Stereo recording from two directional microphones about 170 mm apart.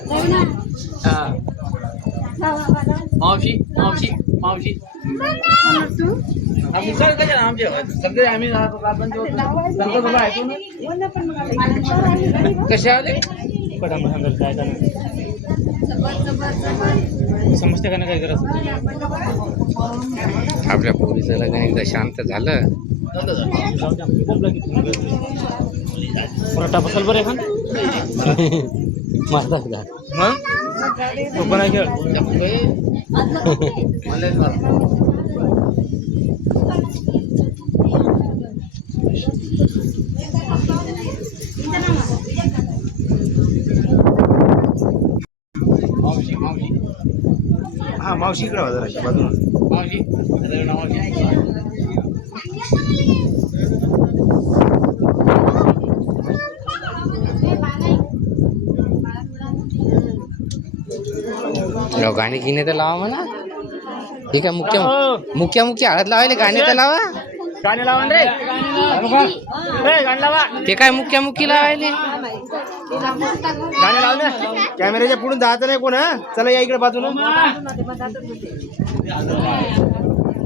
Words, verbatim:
मावशी मावशी मावशी आम्ही सर कशा आमचे सगळे आम्ही कसे आले समजते का ना काय करायचं आपल्या पोलीचं लग्न एकदा शांत झालं पराठा बसल बरं एखादा मारतात का मग तो पण आहे खेळ मावशी मावशी हा मावशी इकडे जरा बाजूला मावशी मावशी गाणी गिने तर लावा म्हणा ठीक आहे मुख्य मुख्य मुख्य हळद लावायला गाणे तर लावा गाणे लावा रे गाणे लावा ते काय मुख्य मुख्य लावायले गाणे लावले कॅमेऱ्याच्या पुढून जायचं नाही कोण चला या इकडे बाजूला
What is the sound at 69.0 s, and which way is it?
Speech, 40° left (ahead or behind).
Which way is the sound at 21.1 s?
15° left (ahead or behind).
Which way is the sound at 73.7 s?
15° left (ahead or behind).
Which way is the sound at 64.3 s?
25° left (ahead or behind).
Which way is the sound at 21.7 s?
Centre (ahead or behind).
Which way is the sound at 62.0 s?
15° left (ahead or behind).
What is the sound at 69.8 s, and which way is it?
Speech, 20° left (ahead or behind).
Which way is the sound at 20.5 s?
Centre (ahead or behind).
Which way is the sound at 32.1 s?
55° left (ahead or behind).